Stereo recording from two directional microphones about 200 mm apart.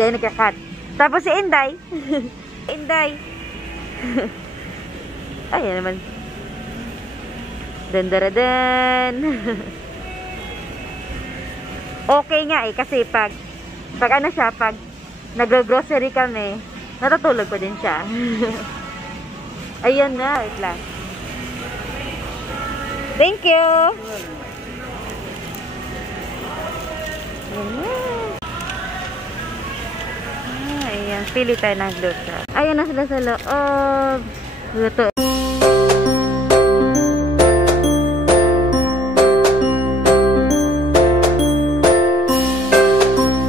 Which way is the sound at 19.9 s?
20° left (ahead or behind).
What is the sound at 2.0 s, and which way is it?
Speech, 20° left (ahead or behind).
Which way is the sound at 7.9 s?
15° left (ahead or behind).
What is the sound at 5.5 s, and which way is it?
Speech, 20° left (ahead or behind).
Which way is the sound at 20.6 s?
5° left (ahead or behind).